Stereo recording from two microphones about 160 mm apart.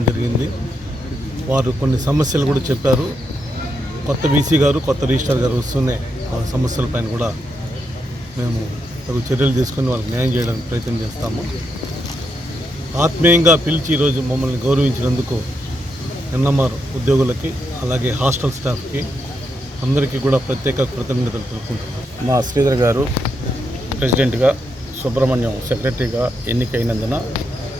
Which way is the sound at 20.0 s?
10° right (ahead or behind).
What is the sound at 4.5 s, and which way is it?
Speech, 5° right (ahead or behind).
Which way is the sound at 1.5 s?
10° right (ahead or behind).